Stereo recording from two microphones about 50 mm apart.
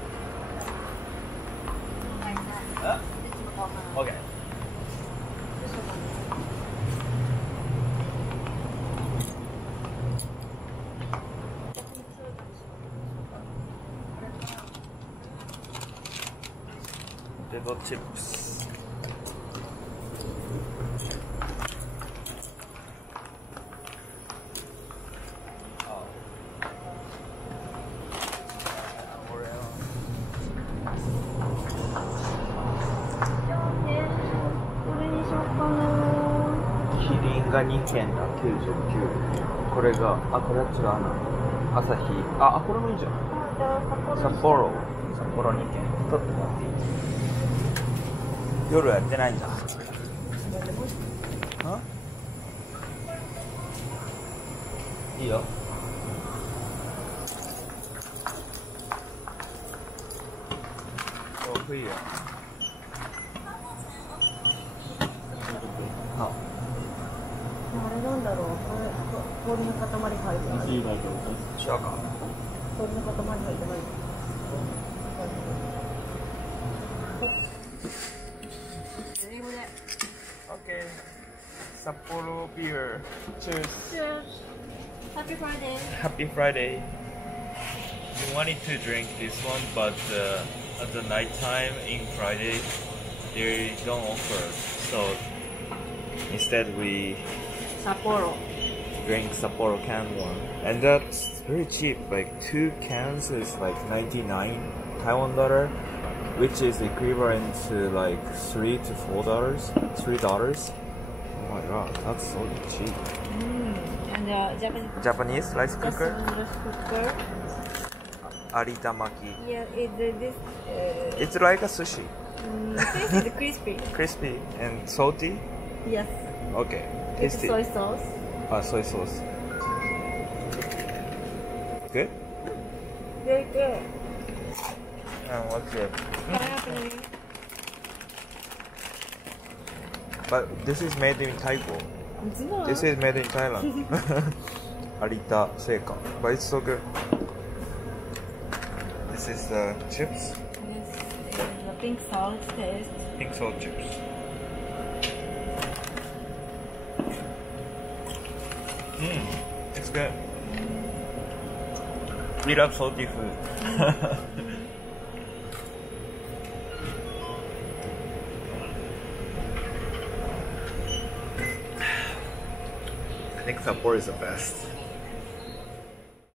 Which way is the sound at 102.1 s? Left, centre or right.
Left.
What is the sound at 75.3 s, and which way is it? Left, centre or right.
Speech, centre.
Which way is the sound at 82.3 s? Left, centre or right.
Left.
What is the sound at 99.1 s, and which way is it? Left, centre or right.
Speech, left.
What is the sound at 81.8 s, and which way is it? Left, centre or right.
Speech, left.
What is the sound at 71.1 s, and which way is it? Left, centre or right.
Speech, left.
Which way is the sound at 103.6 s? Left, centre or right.
Left.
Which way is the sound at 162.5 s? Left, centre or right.
Left.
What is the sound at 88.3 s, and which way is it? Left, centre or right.
Speech, left.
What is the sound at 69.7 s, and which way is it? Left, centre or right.
Speech, centre.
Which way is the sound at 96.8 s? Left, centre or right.
Left.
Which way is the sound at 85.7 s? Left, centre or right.
Left.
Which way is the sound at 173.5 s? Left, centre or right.
Centre.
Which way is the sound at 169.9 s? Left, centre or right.
Centre.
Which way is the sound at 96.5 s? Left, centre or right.
Left.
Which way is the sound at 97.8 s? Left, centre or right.
Left.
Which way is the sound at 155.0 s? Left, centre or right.
Left.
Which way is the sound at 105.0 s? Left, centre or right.
Left.